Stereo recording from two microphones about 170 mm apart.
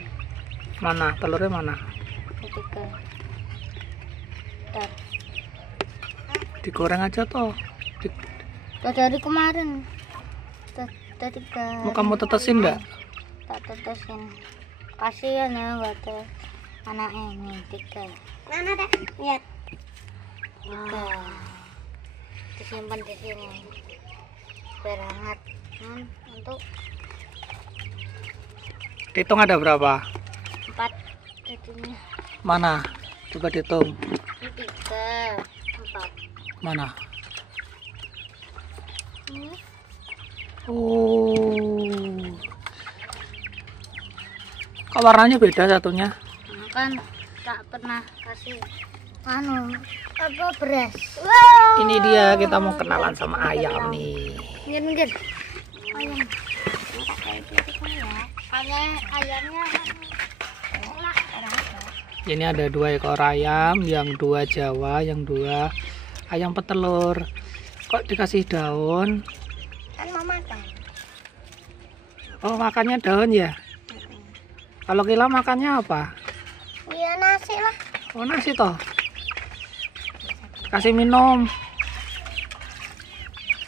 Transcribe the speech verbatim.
Mana telurnya mana? Tiga. Digoreng aja toh. Di... Dari kemarin. Tadi kan. Mau kamu tetesin enggak? Tak tetesin. Kasihan ya buat anak ini tiga. Mana dah? Lihat. Tiga. Disimpan di sini. Biar hangat. Hmm, untuk hitung ada berapa? Empat jadinya. Mana? Coba dihitung. Tiga, empat. Mana? Ini. Oh. Kok warnanya beda satunya? Kan tak pernah kasih anu apa beras. Wow. Ini dia, kita mau kenalan sama ayam nih. Minggir minggir. Ayam. Ayamnya. Ini ada dua ekor ayam, yang dua Jawa, yang dua ayam petelur. Kok dikasih daun? Kan mau makan. Oh, makannya daun ya? Mm-hmm. Kalau Kila makannya apa? Iya, nasi lah. Oh, nasi toh. Kasih minum.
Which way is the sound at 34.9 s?
5° left (ahead or behind).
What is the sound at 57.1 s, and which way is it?
Chicken, 45° left (ahead or behind).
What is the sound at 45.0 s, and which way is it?
Speech, 5° right (ahead or behind).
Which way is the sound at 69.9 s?
35° left (ahead or behind).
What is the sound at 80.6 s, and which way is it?
Speech, 15° left (ahead or behind).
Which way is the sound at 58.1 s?
35° left (ahead or behind).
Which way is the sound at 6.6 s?
15° left (ahead or behind).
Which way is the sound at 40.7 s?
5° right (ahead or behind).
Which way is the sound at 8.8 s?
20° left (ahead or behind).